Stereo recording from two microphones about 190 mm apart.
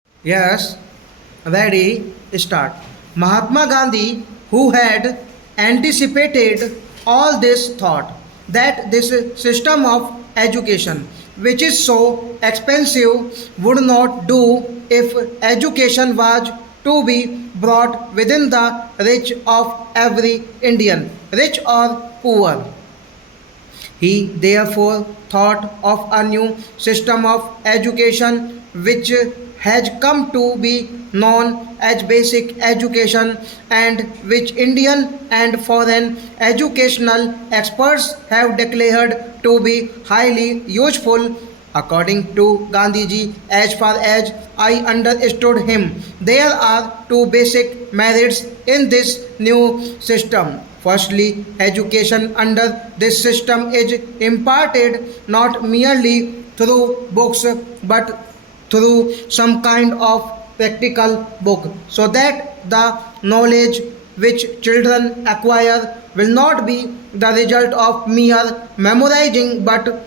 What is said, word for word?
Yes, ready, start. Mahatma Gandhi, who had anticipated all this, thought that this system of education, which is so expensive, would not do if education was to be brought within the reach of every Indian, rich or poor. He therefore thought of a new system of education which has come to be known as basic education, and which Indian and foreign educational experts have declared to be highly useful. According to Gandhiji, as far as I understood him, there are two basic merits in this new system. Firstly, education under this system is imparted not merely through books but through some kind of practical book, so that the knowledge which children acquire will not be the result of mere memorizing but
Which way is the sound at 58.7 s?
55° right (ahead or behind).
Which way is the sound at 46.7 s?
55° right (ahead or behind).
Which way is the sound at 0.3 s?
50° right (ahead or behind).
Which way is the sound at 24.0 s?
55° right (ahead or behind).